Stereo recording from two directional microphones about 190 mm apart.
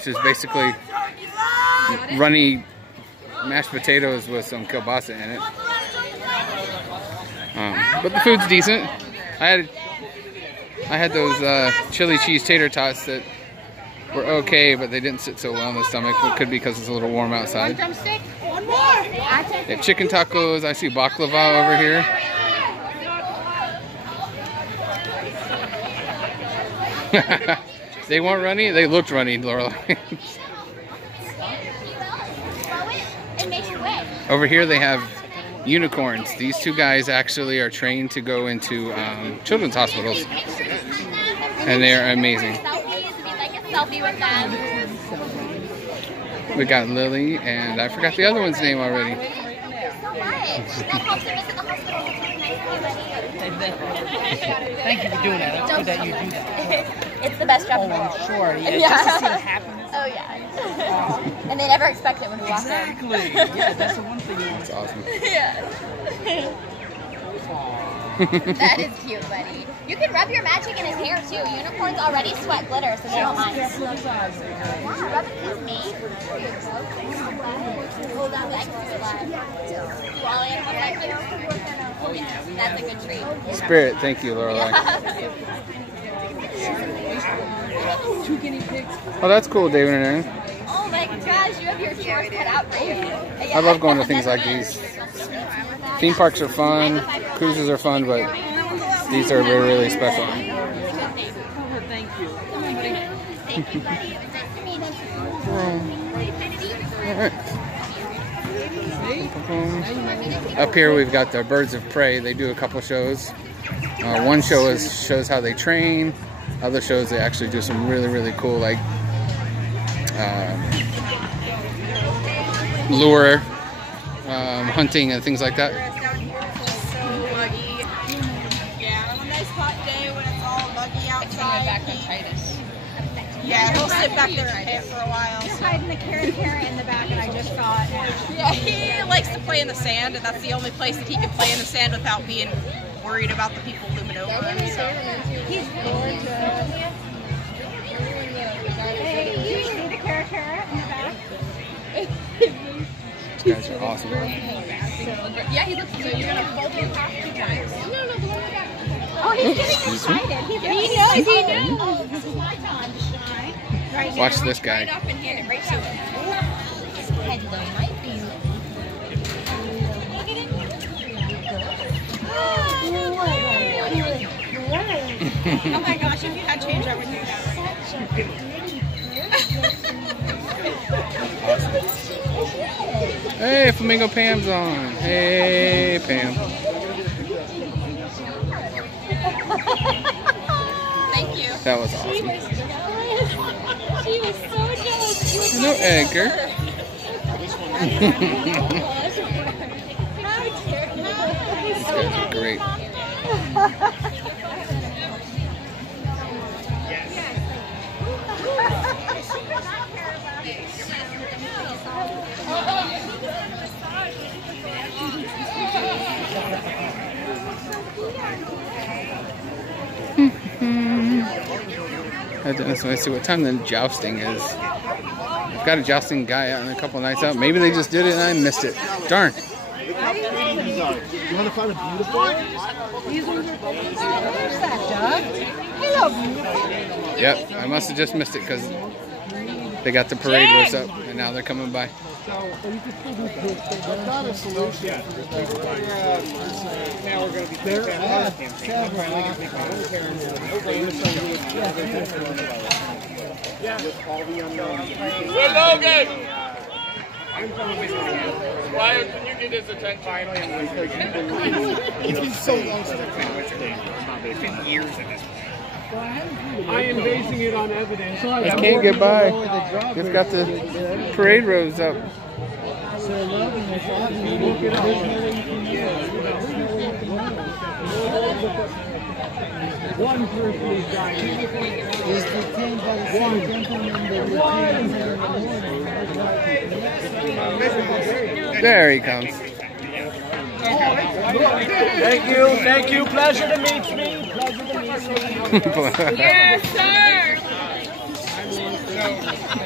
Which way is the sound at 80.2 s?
55° left (ahead or behind).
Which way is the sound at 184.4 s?
10° right (ahead or behind).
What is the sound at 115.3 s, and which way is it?
Speech, 15° right (ahead or behind).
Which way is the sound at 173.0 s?
30° right (ahead or behind).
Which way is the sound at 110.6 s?
15° right (ahead or behind).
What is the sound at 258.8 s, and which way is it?
A man's voice, 10° right (ahead or behind).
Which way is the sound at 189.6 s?
5° right (ahead or behind).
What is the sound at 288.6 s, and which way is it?
Speech, 15° right (ahead or behind).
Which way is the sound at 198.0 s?
20° right (ahead or behind).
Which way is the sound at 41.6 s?
Centre (ahead or behind).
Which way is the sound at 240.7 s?
10° right (ahead or behind).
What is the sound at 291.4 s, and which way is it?
Speech, 55° left (ahead or behind).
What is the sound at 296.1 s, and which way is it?
Speech, 65° right (ahead or behind).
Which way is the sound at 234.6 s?
5° left (ahead or behind).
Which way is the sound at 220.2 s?
10° left (ahead or behind).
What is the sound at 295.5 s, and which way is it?
Speech, 15° right (ahead or behind).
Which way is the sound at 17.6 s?
55° left (ahead or behind).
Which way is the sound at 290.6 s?
55° left (ahead or behind).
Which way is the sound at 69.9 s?
60° right (ahead or behind).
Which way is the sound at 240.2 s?
40° right (ahead or behind).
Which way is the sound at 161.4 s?
50° right (ahead or behind).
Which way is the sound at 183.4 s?
10° right (ahead or behind).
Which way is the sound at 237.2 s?
15° right (ahead or behind).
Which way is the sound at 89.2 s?
20° right (ahead or behind).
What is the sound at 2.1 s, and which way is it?
A man's voice, 20° right (ahead or behind).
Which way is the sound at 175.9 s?
60° right (ahead or behind).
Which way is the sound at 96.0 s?
15° right (ahead or behind).